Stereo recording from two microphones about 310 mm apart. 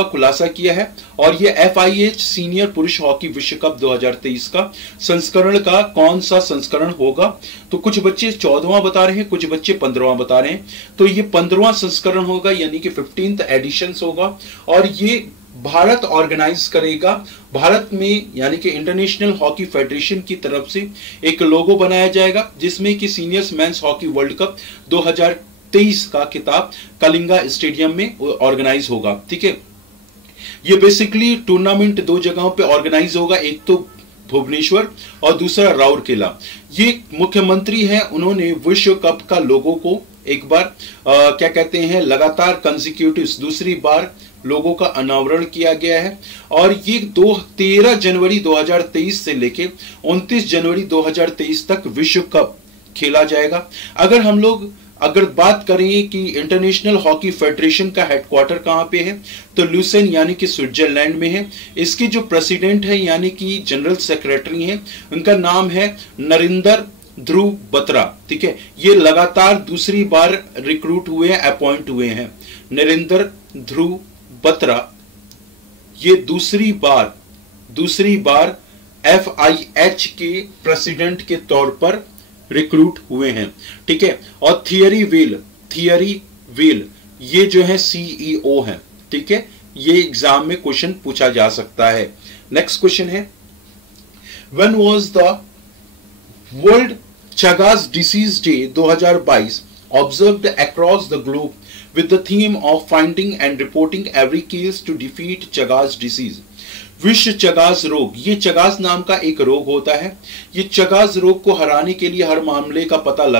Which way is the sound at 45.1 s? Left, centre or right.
Centre.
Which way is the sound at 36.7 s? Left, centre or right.
Right.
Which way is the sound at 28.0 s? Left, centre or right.
Right.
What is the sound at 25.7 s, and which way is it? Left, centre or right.
Speech, right.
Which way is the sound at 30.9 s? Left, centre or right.
Right.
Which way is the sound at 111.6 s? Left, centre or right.
Centre.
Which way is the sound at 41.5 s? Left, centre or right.
Right.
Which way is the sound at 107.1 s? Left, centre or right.
Right.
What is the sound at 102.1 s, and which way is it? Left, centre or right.
Speech, right.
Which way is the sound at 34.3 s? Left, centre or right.
Right.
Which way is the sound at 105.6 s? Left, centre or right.
Centre.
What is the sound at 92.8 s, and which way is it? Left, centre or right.
Speech, right.